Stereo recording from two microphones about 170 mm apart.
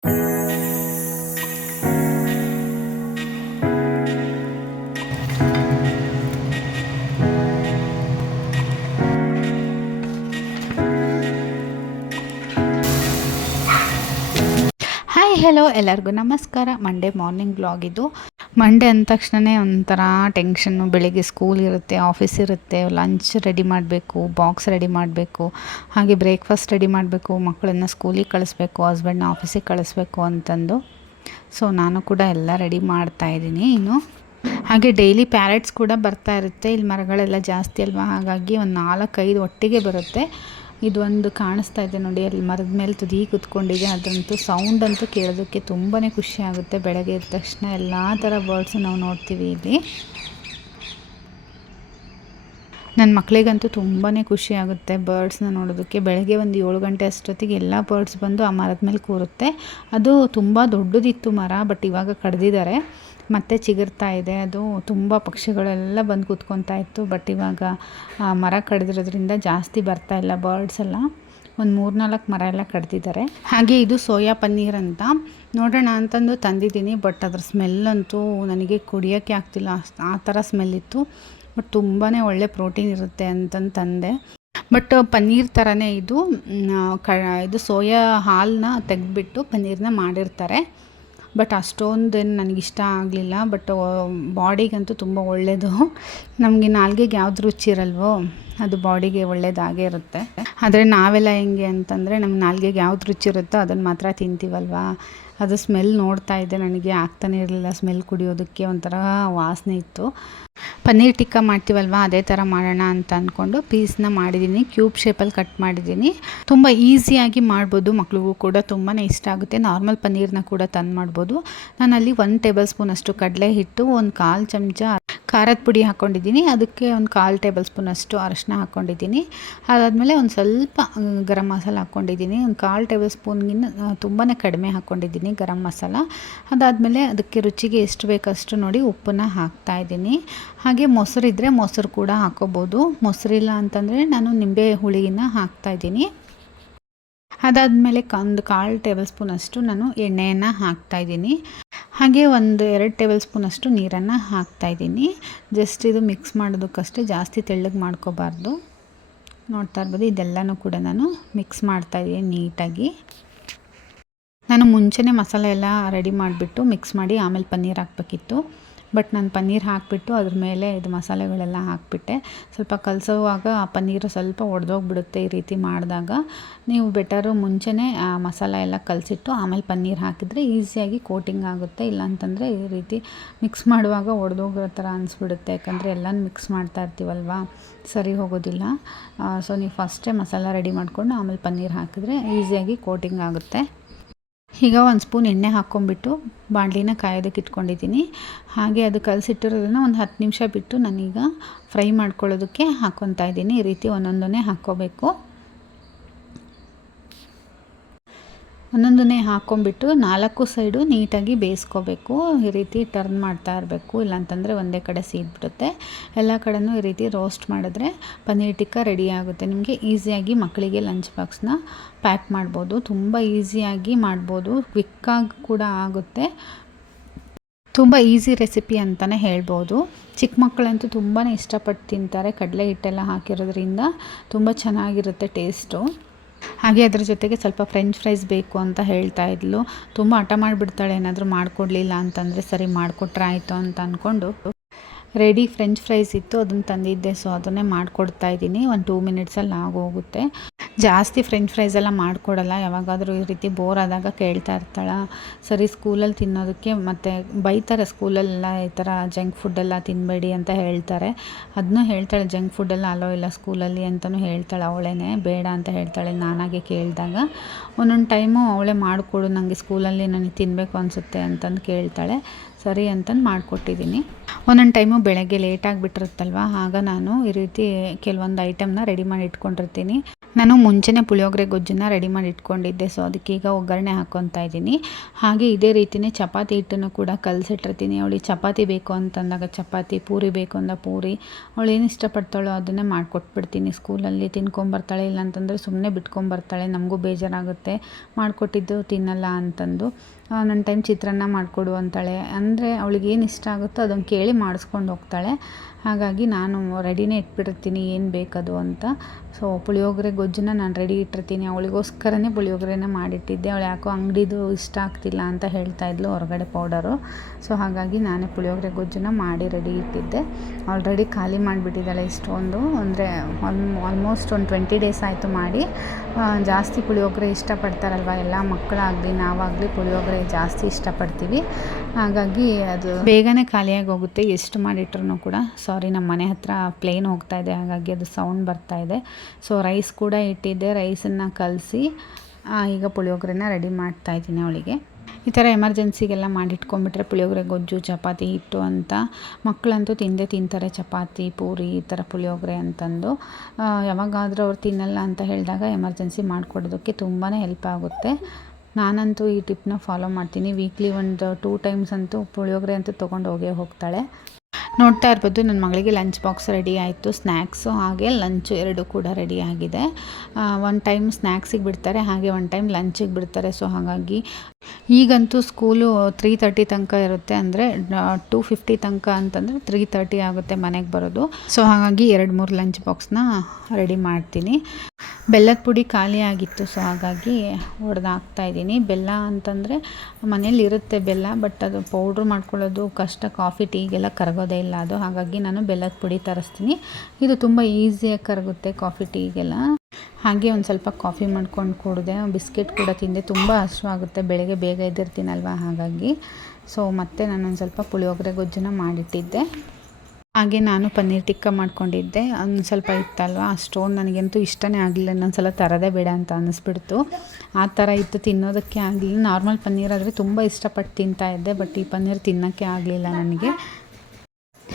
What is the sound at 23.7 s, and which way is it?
A woman's voice, 55° left (ahead or behind).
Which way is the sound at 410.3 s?
45° left (ahead or behind).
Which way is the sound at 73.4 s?
55° left (ahead or behind).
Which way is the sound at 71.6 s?
25° left (ahead or behind).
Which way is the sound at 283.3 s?
40° left (ahead or behind).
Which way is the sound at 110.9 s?
60° left (ahead or behind).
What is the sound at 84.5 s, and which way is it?
A woman's voice, 60° left (ahead or behind).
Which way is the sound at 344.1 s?
35° left (ahead or behind).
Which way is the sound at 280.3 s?
55° left (ahead or behind).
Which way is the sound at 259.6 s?
35° left (ahead or behind).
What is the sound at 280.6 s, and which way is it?
Speech, 45° left (ahead or behind).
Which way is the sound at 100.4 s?
60° left (ahead or behind).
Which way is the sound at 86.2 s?
25° left (ahead or behind).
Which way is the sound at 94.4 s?
40° left (ahead or behind).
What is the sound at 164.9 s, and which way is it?
Speech, 40° left (ahead or behind).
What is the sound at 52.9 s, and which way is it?
Speech, 50° left (ahead or behind).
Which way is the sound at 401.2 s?
25° left (ahead or behind).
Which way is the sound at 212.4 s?
35° left (ahead or behind).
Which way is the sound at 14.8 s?
50° left (ahead or behind).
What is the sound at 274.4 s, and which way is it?
A woman's voice, 55° left (ahead or behind).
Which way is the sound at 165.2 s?
40° left (ahead or behind).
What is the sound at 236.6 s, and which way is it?
A woman's voice, 50° left (ahead or behind).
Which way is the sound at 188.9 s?
30° left (ahead or behind).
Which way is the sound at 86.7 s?
40° left (ahead or behind).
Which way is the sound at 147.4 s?
45° left (ahead or behind).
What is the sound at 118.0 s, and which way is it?
A woman's voice, 50° left (ahead or behind).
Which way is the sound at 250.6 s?
50° left (ahead or behind).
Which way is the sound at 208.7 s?
30° left (ahead or behind).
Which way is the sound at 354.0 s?
25° left (ahead or behind).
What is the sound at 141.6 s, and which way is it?
A woman's voice, 45° left (ahead or behind).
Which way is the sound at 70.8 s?
30° left (ahead or behind).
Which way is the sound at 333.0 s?
45° left (ahead or behind).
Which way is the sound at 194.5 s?
45° left (ahead or behind).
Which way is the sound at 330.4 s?
15° left (ahead or behind).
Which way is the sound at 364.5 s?
50° left (ahead or behind).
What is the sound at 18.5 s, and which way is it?
Speech, 60° left (ahead or behind).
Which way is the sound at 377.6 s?
40° left (ahead or behind).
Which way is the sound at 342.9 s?
15° left (ahead or behind).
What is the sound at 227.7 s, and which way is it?
A woman's voice, 50° left (ahead or behind).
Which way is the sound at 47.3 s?
35° left (ahead or behind).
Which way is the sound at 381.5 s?
50° left (ahead or behind).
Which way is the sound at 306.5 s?
15° left (ahead or behind).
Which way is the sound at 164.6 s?
30° left (ahead or behind).